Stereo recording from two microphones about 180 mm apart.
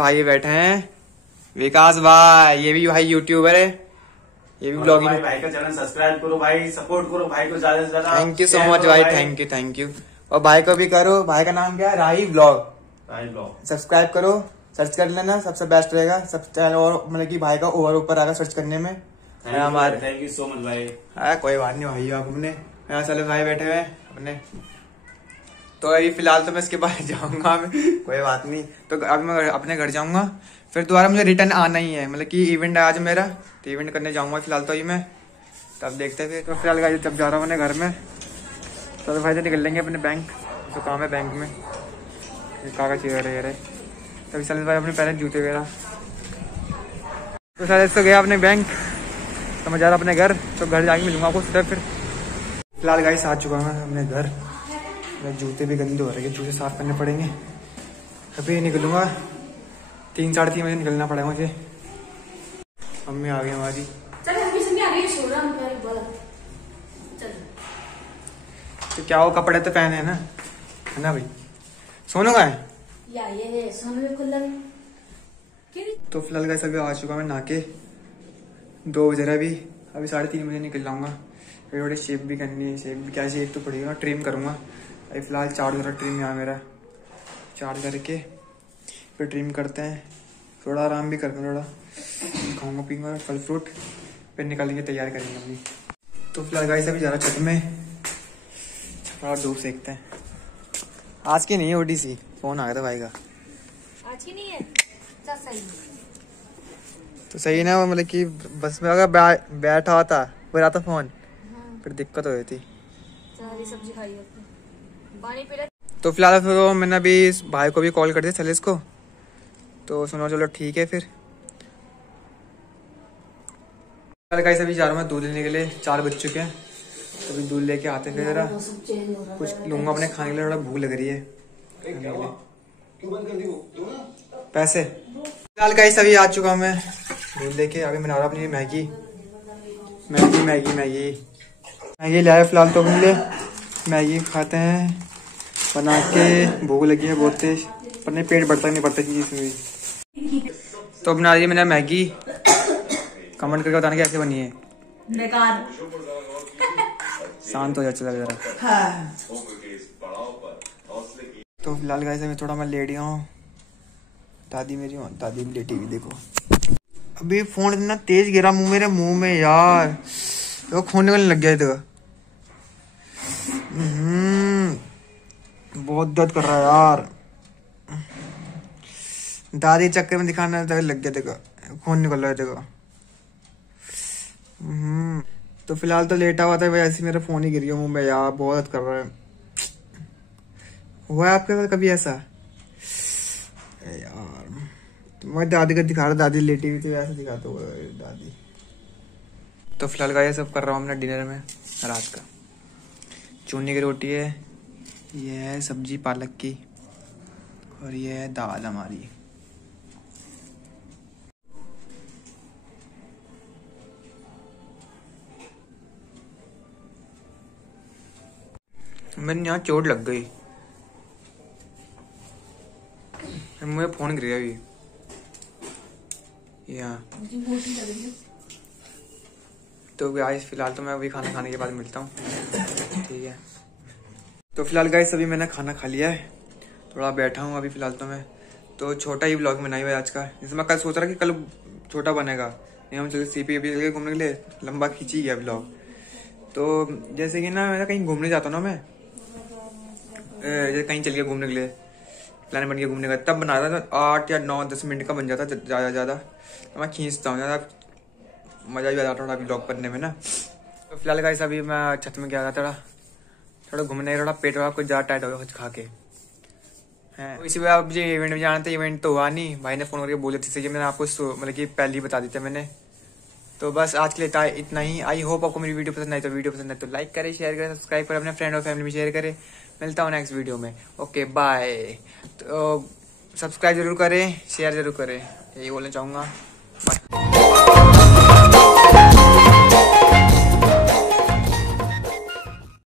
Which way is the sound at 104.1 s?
35° left (ahead or behind).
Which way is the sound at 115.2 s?
20° left (ahead or behind).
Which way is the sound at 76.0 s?
10° right (ahead or behind).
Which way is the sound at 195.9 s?
20° left (ahead or behind).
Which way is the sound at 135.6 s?
Centre (ahead or behind).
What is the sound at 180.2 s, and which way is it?
A man's voice, centre (ahead or behind).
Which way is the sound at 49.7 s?
5° right (ahead or behind).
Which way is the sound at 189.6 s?
10° right (ahead or behind).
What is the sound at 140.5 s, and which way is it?
Speech, 10° left (ahead or behind).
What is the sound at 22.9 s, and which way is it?
A man's voice, 5° left (ahead or behind).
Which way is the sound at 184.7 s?
5° right (ahead or behind).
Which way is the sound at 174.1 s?
5° right (ahead or behind).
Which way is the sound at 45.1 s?
5° right (ahead or behind).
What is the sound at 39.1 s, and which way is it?
Speech, 10° right (ahead or behind).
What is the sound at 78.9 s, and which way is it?
A man's voice, centre (ahead or behind).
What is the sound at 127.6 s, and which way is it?
A man's voice, 5° right (ahead or behind).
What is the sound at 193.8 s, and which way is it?
A man's voice, 10° right (ahead or behind).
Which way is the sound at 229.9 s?
Centre (ahead or behind).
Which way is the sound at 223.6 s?
5° right (ahead or behind).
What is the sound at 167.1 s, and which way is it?
Speech, 5° right (ahead or behind).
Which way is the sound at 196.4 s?
40° left (ahead or behind).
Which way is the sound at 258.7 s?
5° right (ahead or behind).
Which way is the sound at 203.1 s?
5° right (ahead or behind).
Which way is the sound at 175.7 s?
Centre (ahead or behind).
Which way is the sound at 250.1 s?
10° right (ahead or behind).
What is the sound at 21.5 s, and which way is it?
Speech, 10° left (ahead or behind).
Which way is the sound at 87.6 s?
Centre (ahead or behind).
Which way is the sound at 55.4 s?
15° right (ahead or behind).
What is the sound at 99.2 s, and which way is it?
Speech, 10° right (ahead or behind).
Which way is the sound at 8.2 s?
25° right (ahead or behind).